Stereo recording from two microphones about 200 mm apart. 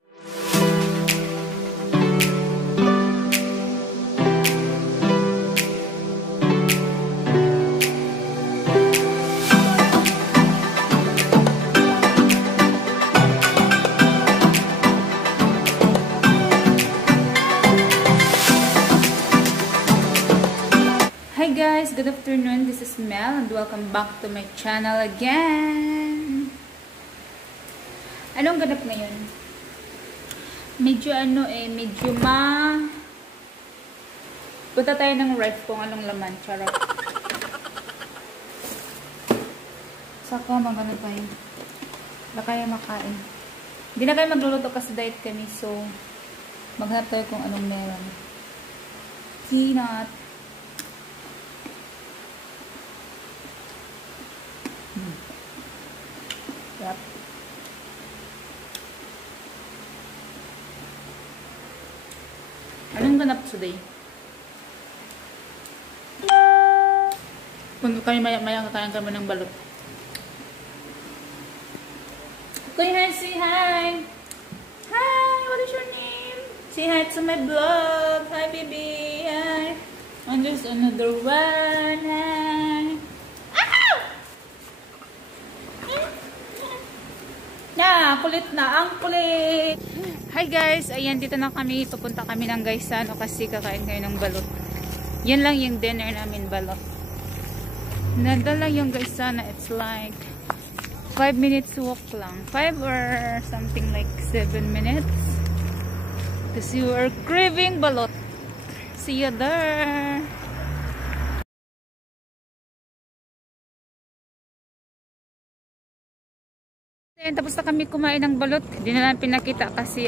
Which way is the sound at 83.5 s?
5° right (ahead or behind).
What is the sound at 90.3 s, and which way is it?
Speech, centre (ahead or behind).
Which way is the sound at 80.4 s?
25° right (ahead or behind).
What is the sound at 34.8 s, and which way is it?
Speech, 10° right (ahead or behind).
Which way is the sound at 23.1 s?
5° right (ahead or behind).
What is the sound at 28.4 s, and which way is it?
Speech, 5° right (ahead or behind).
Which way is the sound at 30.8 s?
5° right (ahead or behind).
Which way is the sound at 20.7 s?
Centre (ahead or behind).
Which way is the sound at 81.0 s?
15° right (ahead or behind).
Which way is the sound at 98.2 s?
Centre (ahead or behind).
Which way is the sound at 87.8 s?
10° right (ahead or behind).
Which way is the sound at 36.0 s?
5° right (ahead or behind).